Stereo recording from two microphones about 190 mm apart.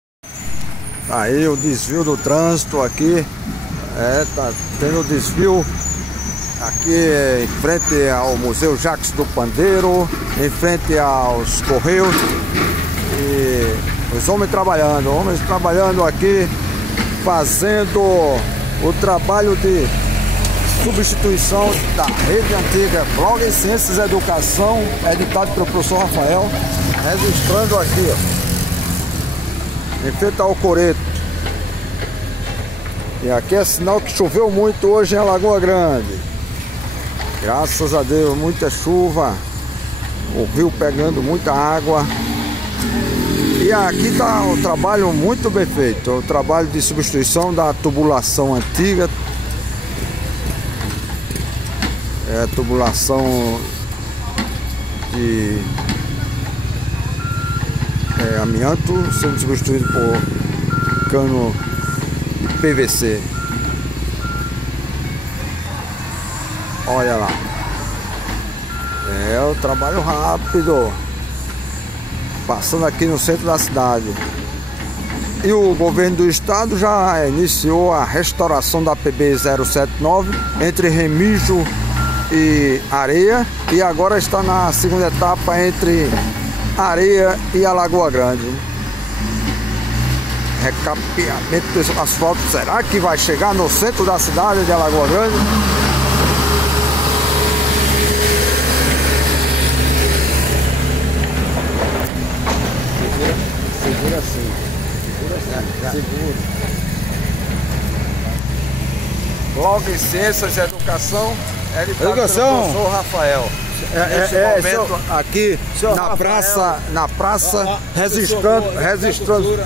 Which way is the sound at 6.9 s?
10° right (ahead or behind).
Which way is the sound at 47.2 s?
10° right (ahead or behind).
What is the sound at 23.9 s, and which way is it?
Speech, 30° right (ahead or behind).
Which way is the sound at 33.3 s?
5° right (ahead or behind).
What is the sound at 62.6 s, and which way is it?
Speech, 5° right (ahead or behind).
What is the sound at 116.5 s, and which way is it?
Speech, 20° right (ahead or behind).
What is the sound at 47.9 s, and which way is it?
Speech, 10° right (ahead or behind).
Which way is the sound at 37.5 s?
15° right (ahead or behind).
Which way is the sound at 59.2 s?
10° right (ahead or behind).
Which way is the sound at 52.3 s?
10° right (ahead or behind).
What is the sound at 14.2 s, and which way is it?
Speech, 10° right (ahead or behind).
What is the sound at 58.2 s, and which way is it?
Music, 10° right (ahead or behind).